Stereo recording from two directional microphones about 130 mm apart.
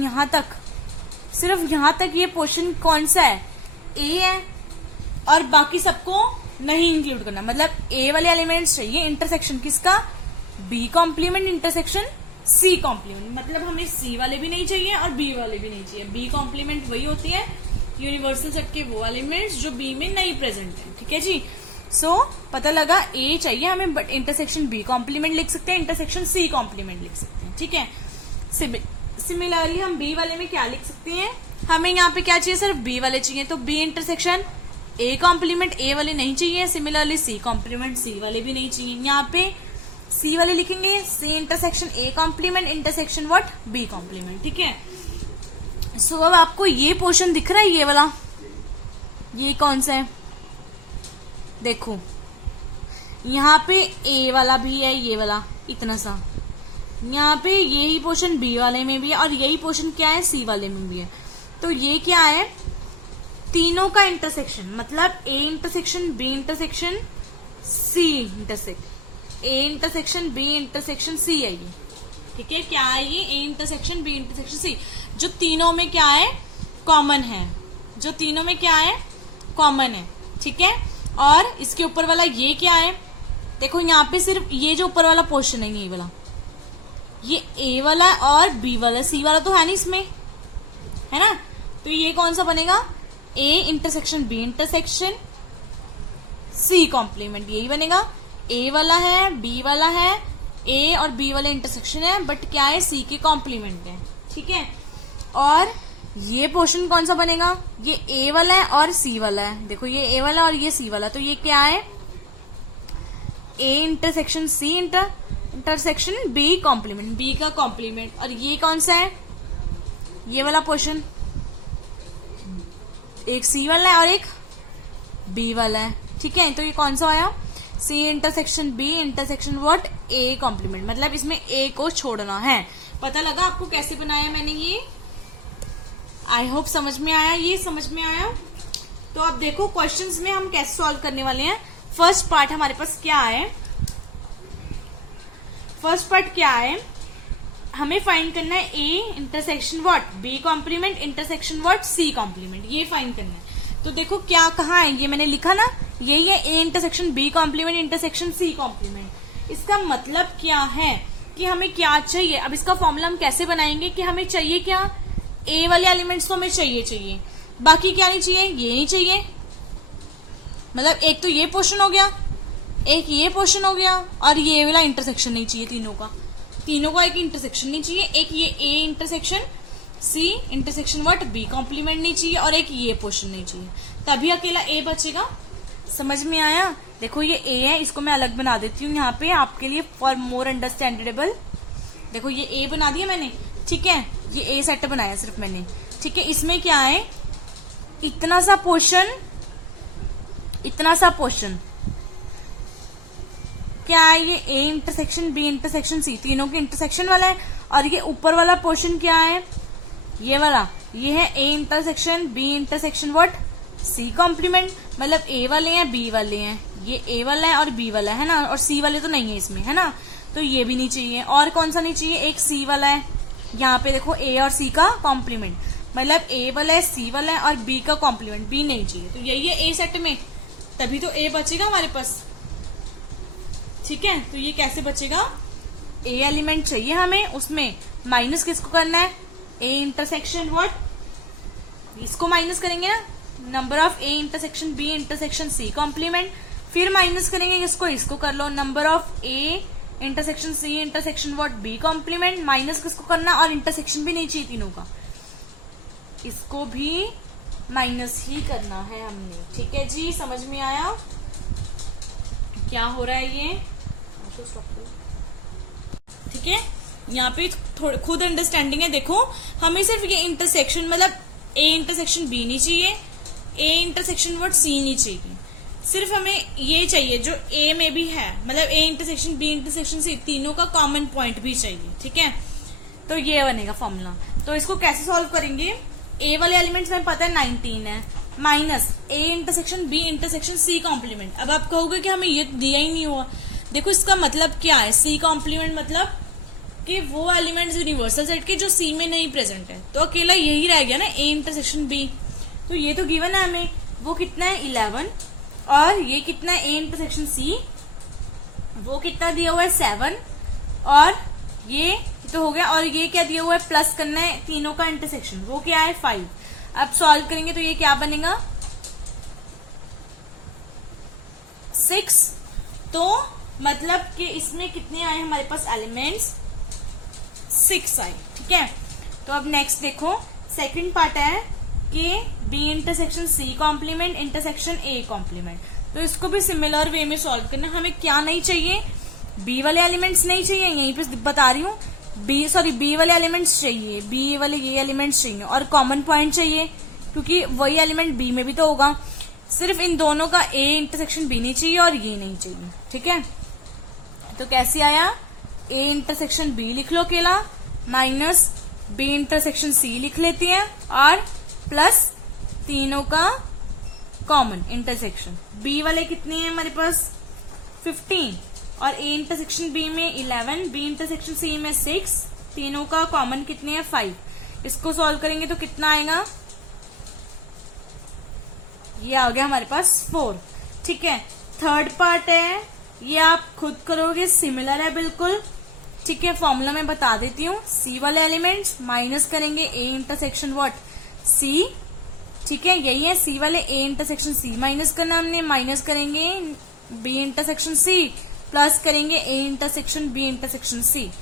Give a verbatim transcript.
यहाँ तक, सिर्फ यहाँ तक ये पोर्शन कौन सा है, ए है, और बाकी सबको नहीं इंक्लूड करना। मतलब ए वाले एलिमेंट्स चाहिए इंटरसेक्शन किसका, B complement intersection C complement. मतलब हमें सी वाले भी नहीं चाहिए और बी वाले भी नहीं चाहिए। बी कॉम्प्लीमेंट वही होती है यूनिवर्सल सेट के वो एलिमेंट्स जो बी में नहीं प्रेजेंट है। ठीक है जी। सो so, पता लगा ए चाहिए हमें, बट इंटरसेक्शन बी कॉम्प्लीमेंट लिख सकते हैं, इंटरसेक्शन सी कॉम्प्लीमेंट लिख सकते हैं। ठीक है। सिमिलरली हम बी वाले में क्या लिख सकते हैं, हमें यहाँ पे क्या चाहिए, सिर्फ बी वाले चाहिए, तो B intersection A complement A वाले नहीं चाहिए, सिमिलरली सी कॉम्प्लीमेंट सी वाले भी नहीं चाहिए। यहाँ पे सी वाले लिखेंगे सी intersection A complement intersection what, B complement. ठीक है। सो so, अब आपको ये पोर्शन दिख रहा है, ये वाला, ये कौन सा है, देखो यहाँ पे ए वाला भी है, ये वाला इतना सा, यहाँ पे यही पोर्शन बी वाले में भी है और यही पोर्शन क्या है, सी वाले में भी है। तो ये क्या है, तीनों का इंटरसेक्शन, मतलब A intersection B intersection C intersection, A intersection B intersection C है ये। ठीक है, क्या है ये, A intersection B intersection C, जो तीनों में क्या है, कॉमन है, जो तीनों में क्या है, कॉमन है। ठीक है। और इसके ऊपर वाला ये क्या है, देखो यहाँ पे सिर्फ ये जो ऊपर वाला पोर्शन है, ये वाला, ये ए वाला और बी वाला, सी वाला तो है नहीं इसमें, है ना। तो ये कौन सा बनेगा, A intersection B intersection C complement, यही बनेगा। ए वाला है, बी वाला है, ए और बी वाले इंटरसेक्शन है, बट क्या है, सी के कॉम्प्लीमेंट है। ठीक है। और ये पोर्शन कौन सा बनेगा, ये ए वाला है और सी वाला है, देखो ये ए वाला और ये सी वाला, तो ये क्या है, A intersection C inter intersection B complement, B का कॉम्प्लीमेंट। और ये कौन सा है, ये वाला पोर्शन, एक सी वाला है और एक बी वाला है। ठीक है। तो ये कौन सा आया, सी intersection B intersection what, A complement, मतलब इसमें ए को छोड़ना है। पता लगा आपको कैसे बनाया मैंने ये, आई होप समझ में आया, ये समझ में आया। तो अब देखो क्वेश्चंस में हम कैसे सॉल्व करने वाले हैं। फर्स्ट पार्ट हमारे पास क्या है, फर्स्ट पार्ट क्या है, हमें फाइंड करना है A intersection what, B complement intersection what, C complement, ये फाइंड करना है। तो देखो क्या कहाँ है, ये मैंने लिखा ना, यही है A intersection B complement intersection C complement. इसका मतलब क्या है कि हमें क्या चाहिए। अब इसका फॉर्मूला हम कैसे बनाएंगे कि हमें चाहिए क्या, ए वाले एलिमेंट्स तो हमें चाहिए चाहिए बाकी क्या नहीं चाहिए, ये नहीं चाहिए। मतलब एक तो ये पोर्शन हो गया, एक ये पोर्शन हो गया, और ये वाला इंटरसेक्शन नहीं चाहिए, तीनों का तीनों का एक इंटरसेक्शन नहीं चाहिए, एक ये A intersection C intersection what, B complement नहीं चाहिए, और एक ये पोर्शन नहीं चाहिए, तभी अकेला ए बचेगा। समझ में आया। देखो ये ए है, इसको मैं अलग बना देती हूँ यहाँ पे आपके लिए फॉर मोर अंडरस्टैंडेबल। देखो ये ए बना दिया मैंने, ठीक है, ये ए सेट बनाया सिर्फ मैंने। ठीक है, इसमें क्या है, इतना सा पोर्शन, इतना सा पोर्शन, क्या है, ये A intersection B intersection C तीनों के इंटरसेक्शन वाला है। और ये ऊपर वाला पोर्शन क्या है, ये वाला, ये है A intersection B intersection what C complement. मतलब ए वाले हैं बी वाले हैं, ये ए वाला है और बी वाला है ना, और सी वाले तो नहीं है इसमें, है ना। तो ये भी नहीं चाहिए। और कौन सा नहीं चाहिए, एक सी वाला है, यहाँ पे देखो ए और सी का कॉम्प्लीमेंट, मतलब ए वाला है सी वाला है और बी का कॉम्प्लीमेंट बी नहीं चाहिए। तो यही है ए सेट में, तभी तो ए बचेगा हमारे पास, ठीक है। तो ये कैसे बचेगा, ए एलिमेंट चाहिए हमें, उसमें माइनस किसको करना है, ए इंटरसेक्शन व्हाट, इसको माइनस करेंगे ना, number of A intersection B intersection C complement, फिर माइनस करेंगे इसको, इसको कर लो, number of A intersection C intersection what B complement, minus किसको करना, और इंटरसेक्शन भी नहीं चाहिए तीनों का, इसको भी माइनस ही करना है हमने, ठीक है जी। समझ में आया क्या हो रहा है ये, ठीक है। यहाँ पे थोड़ा खुद अंडरस्टैंडिंग है। देखो हमें सिर्फ ये इंटरसेक्शन, मतलब ए इंटरसेक्शन बी नहीं चाहिए, ए इंटरसेक्शन व्हाट सी नहीं चाहिए, सिर्फ हमें ये चाहिए जो ए में भी है, मतलब A intersection B intersection C तीनों का कॉमन पॉइंट भी चाहिए, ठीक है। तो ये बनेगा फॉर्मूला। तो इसको कैसे सॉल्व करेंगे, ए वाले एलिमेंट्स में पता है नाइनटीन है, minus A intersection B intersection C complement. अब आप कहोगे कि हमें ये दिया ही नहीं हुआ, देखो इसका मतलब क्या है, सी कॉम्प्लीमेंट मतलब कि वो एलिमेंट्स यूनिवर्सल सेट के जो सी में नहीं प्रेजेंट है, तो अकेला यही रह गया ना ए इंटरसेक्शन बी। तो ये तो गिवन है हमें, वो कितना है इलेवन, और ये कितना है ए इंटरसेक्शन सी, वो कितना दिया हुआ है सेवन, और ये तो हो गया, और ये क्या दिया हुआ है प्लस करना है तीनों का इंटरसेक्शन, वो क्या है फाइव। अब सॉल्व करेंगे तो ये क्या बनेगा सिक्स। तो मतलब कि इसमें कितने आए हमारे पास एलिमेंट्स, सिक्स आए, ठीक है। तो अब नेक्स्ट देखो सेकंड पार्ट है कि B intersection C complement intersection A complement. तो इसको भी सिमिलर वे में सॉल्व करना। हमें क्या नहीं चाहिए, बी वाले एलिमेंट्स नहीं चाहिए, यहीं पे बता रही हूँ, बी सॉरी बी वाले एलिमेंट्स चाहिए, बी वाले ये एलिमेंट्स चाहिए, और कॉमन पॉइंट चाहिए क्योंकि वही एलिमेंट बी में भी तो होगा। सिर्फ इन दोनों का ए इंटरसेक्शन बी नहीं चाहिए और ये नहीं चाहिए, ठीक है। तो कैसे आया, ए इंटरसेक्शन बी लिख लो अकेला, माइनस बी इंटरसेक्शन सी लिख लेती हैं, और प्लस तीनों का कॉमन इंटरसेक्शन। बी वाले कितने हैं हमारे पास फिफ्टीन, और ए इंटरसेक्शन बी में इलेवन, बी इंटरसेक्शन सी में सिक्स, तीनों का कॉमन कितने हैं फाइव। इसको सॉल्व करेंगे तो कितना आएगा, ये आ गया हमारे पास फोर, ठीक है। थर्ड पार्ट है, ये आप खुद करोगे, सिमिलर है बिल्कुल, ठीक है। फॉर्मूला मैं बता देती हूँ, सी वाले एलिमेंट्स माइनस करेंगे ए इंटरसेक्शन व्हाट सी, ठीक है, यही है सी वाले ए इंटरसेक्शन सी माइनस करना हमने, माइनस करेंगे बी इंटरसेक्शन सी, प्लस करेंगे A intersection B intersection C.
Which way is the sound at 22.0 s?
25° left (ahead or behind).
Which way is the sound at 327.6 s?
55° left (ahead or behind).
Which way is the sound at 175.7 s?
20° left (ahead or behind).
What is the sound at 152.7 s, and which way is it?
A woman's voice, 50° left (ahead or behind).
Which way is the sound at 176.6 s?
45° left (ahead or behind).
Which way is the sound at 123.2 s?
20° left (ahead or behind).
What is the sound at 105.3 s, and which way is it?
A woman's voice, 25° left (ahead or behind).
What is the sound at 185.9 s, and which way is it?
A woman's voice, 25° left (ahead or behind).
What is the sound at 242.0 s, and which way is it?
A woman's voice, 5° left (ahead or behind).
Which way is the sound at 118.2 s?
30° left (ahead or behind).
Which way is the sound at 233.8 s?
55° left (ahead or behind).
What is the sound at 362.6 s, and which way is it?
A woman's voice, 15° left (ahead or behind).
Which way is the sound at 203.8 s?
20° left (ahead or behind).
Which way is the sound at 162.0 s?
15° right (ahead or behind).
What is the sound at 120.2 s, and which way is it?
A woman's voice, 20° left (ahead or behind).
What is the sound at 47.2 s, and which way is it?
A woman's voice, 15° left (ahead or behind).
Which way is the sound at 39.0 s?
30° left (ahead or behind).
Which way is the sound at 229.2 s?
55° left (ahead or behind).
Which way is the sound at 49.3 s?
20° left (ahead or behind).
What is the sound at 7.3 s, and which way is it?
A woman's voice, 25° left (ahead or behind).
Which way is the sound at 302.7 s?
35° left (ahead or behind).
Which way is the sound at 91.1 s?
40° left (ahead or behind).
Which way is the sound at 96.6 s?
25° left (ahead or behind).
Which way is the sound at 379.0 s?
20° left (ahead or behind).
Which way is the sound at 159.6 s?
30° left (ahead or behind).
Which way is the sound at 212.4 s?
25° left (ahead or behind).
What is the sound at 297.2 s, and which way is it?
A woman's voice, 55° left (ahead or behind).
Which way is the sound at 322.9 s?
40° left (ahead or behind).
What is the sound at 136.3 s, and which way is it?
A woman's voice, 35° left (ahead or behind).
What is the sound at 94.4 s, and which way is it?
A woman's voice, 40° left (ahead or behind).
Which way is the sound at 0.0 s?
20° left (ahead or behind).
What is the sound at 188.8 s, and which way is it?
A woman's voice, 15° left (ahead or behind).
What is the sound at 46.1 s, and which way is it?
A woman's voice, 25° left (ahead or behind).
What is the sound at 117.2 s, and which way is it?
A woman's voice, 40° left (ahead or behind).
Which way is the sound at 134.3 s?
55° right (ahead or behind).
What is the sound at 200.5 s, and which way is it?
A woman's voice, 20° left (ahead or behind).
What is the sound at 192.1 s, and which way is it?
A woman's voice, 35° left (ahead or behind).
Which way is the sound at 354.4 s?
20° left (ahead or behind).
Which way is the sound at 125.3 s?
25° left (ahead or behind).